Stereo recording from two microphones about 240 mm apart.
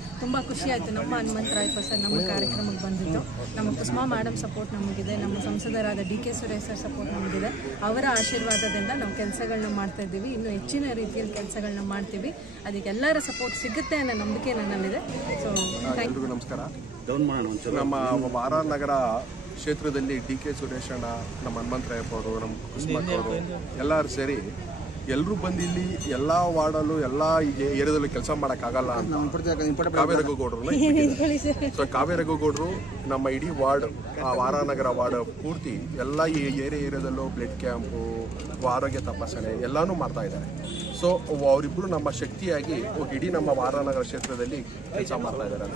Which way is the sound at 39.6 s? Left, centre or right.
Centre.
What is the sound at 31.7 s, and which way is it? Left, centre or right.
Speech, centre.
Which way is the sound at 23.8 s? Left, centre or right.
Centre.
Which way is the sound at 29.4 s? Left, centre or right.
Left.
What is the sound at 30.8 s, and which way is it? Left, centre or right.
Speech, left.